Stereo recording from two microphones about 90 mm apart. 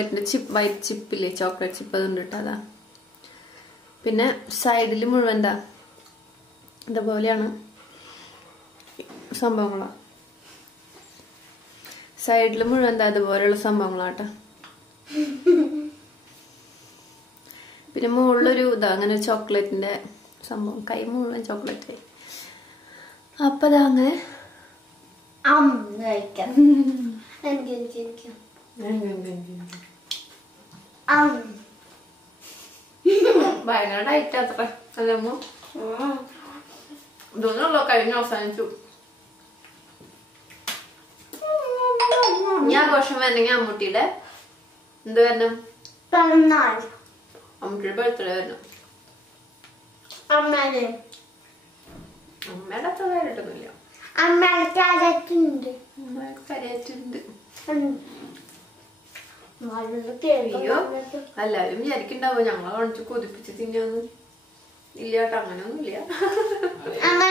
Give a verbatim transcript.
Chip white ചിപ്പില്ലേ, chocolate chip, അതുകൊണ്ട് ഇട്ടതാ. പിന്നെ സൈഡിൽ മുഴുവൻ എന്താ ഇതുപോലെയാണ് സംഭവങ്ങളാണ്. സൈഡിൽ മുഴുവൻ എന്താ ഇതുപോലെയുള്ള സംഭവങ്ങളാട്ടോ. പിന്നെ മുകളിലൊരു ഇതാ അങ്ങനെ ഒരു ചോക്ലേറ്റിന്റെ സംഭവം, കൈ മുഴുവൻ ചോക്ലേറ്റ്. അപ്പൊ അതാ അങ്ങനെ ഭയങ്കര ഡയറ്റ് അത്ര അല്ലമ്മോ. ഇതൊന്നുള്ളൂ, കഴിഞ്ഞ അവസാനിച്ചു. ഈ ആഘോഷം വരണമെങ്കിൽ അമ്മൂട്ടിയുടെ എന്ത് വരണം, അമ്മൂട്ടിയുടെ ബർത്ത്ഡേ വരണം. അമ്മേടെ അമ്മയുടെ അത്ര കാര്യമായിട്ടൊന്നുമില്ല. അയ്യോ എല്ലാരും വിചാരിക്കണ്ടാവോ ഞങ്ങളെ കാണിച്ച് കൊതിപ്പിച്ച് തിന്നാന്ന്. ഇല്ലാട്ടോ, അങ്ങനെയൊന്നുമില്ല.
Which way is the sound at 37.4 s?
15° left (ahead or behind).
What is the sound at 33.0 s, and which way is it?
Laughter, 5° left (ahead or behind).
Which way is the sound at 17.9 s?
55° left (ahead or behind).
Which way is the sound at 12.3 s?
65° left (ahead or behind).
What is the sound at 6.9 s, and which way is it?
Speech, 60° left (ahead or behind).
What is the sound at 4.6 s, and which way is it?
Speech, 65° left (ahead or behind).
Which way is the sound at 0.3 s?
60° left (ahead or behind).